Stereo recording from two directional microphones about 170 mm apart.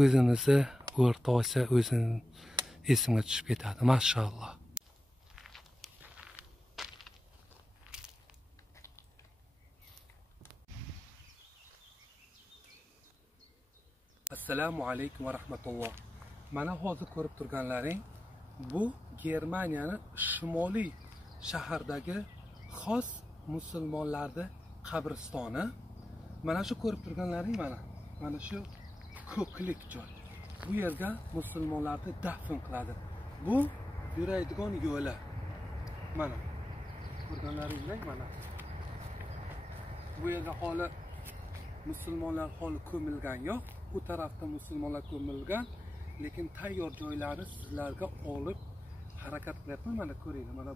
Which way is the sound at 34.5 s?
5° right (ahead or behind).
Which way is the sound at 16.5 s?
10° right (ahead or behind).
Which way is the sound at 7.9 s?
5° right (ahead or behind).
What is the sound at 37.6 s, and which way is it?
Speech, 10° right (ahead or behind).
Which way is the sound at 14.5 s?
10° right (ahead or behind).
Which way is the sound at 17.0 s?
10° left (ahead or behind).